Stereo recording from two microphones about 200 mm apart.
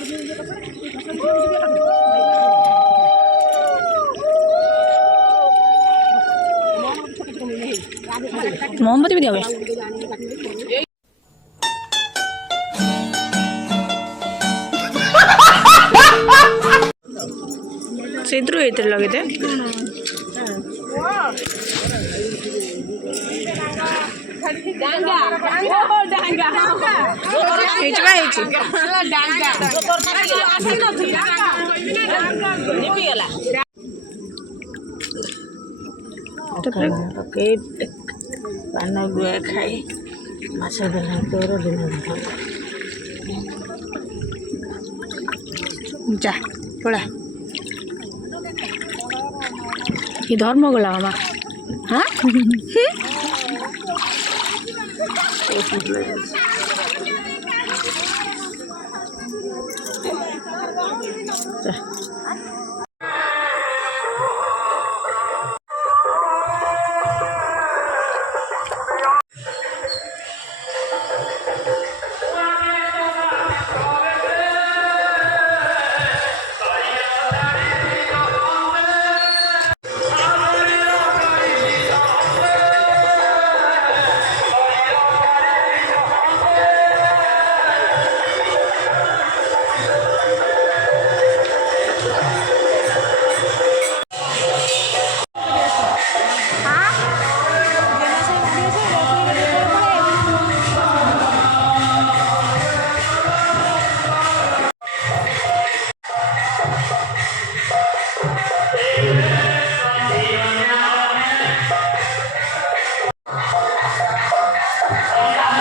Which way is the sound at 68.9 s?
5° right (ahead or behind).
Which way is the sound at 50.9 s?
30° left (ahead or behind).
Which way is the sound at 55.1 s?
25° left (ahead or behind).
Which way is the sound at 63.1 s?
10° right (ahead or behind).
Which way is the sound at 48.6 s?
25° left (ahead or behind).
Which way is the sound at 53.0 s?
30° left (ahead or behind).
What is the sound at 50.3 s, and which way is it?
Speech, 5° left (ahead or behind).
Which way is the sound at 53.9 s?
25° left (ahead or behind).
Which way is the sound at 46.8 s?
Centre (ahead or behind).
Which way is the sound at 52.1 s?
10° left (ahead or behind).